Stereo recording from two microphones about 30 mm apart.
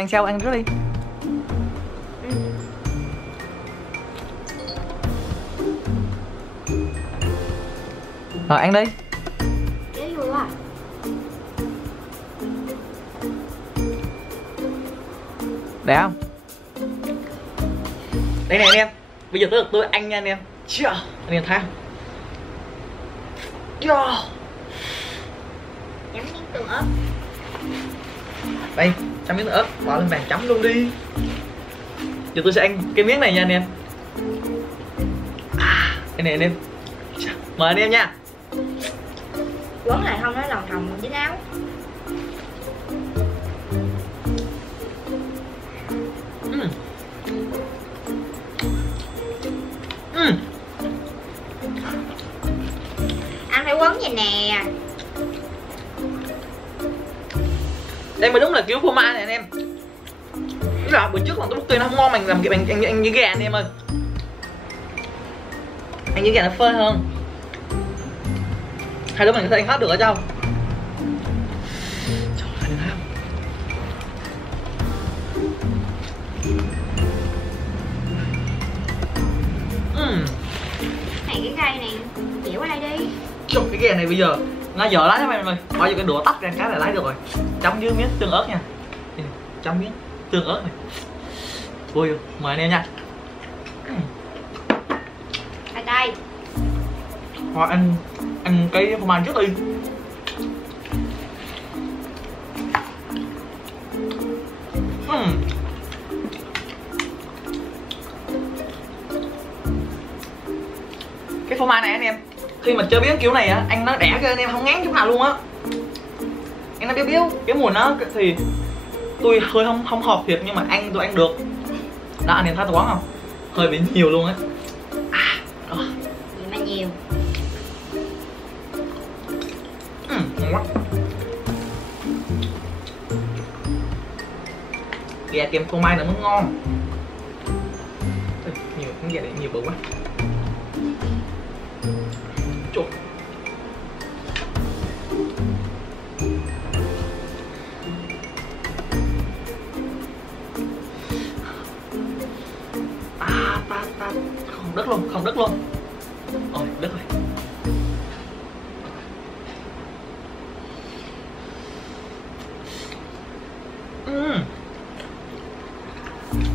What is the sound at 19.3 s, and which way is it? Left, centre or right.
A woman's voice, centre.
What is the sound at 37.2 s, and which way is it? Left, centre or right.
Speech, centre.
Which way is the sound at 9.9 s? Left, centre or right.
Centre.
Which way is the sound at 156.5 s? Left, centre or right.
Centre.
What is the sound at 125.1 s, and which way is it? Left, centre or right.
Music, centre.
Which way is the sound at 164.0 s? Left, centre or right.
Centre.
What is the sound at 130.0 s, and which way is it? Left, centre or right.
Music, centre.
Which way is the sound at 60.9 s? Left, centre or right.
Centre.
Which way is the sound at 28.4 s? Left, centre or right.
Centre.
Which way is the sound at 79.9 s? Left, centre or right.
Centre.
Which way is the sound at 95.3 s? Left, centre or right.
Centre.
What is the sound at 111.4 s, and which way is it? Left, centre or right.
Speech, centre.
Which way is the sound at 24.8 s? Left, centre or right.
Centre.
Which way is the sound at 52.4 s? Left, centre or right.
Centre.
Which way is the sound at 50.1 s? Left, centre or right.
Centre.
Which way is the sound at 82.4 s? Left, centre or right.
Centre.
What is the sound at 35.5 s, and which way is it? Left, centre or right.
Music, centre.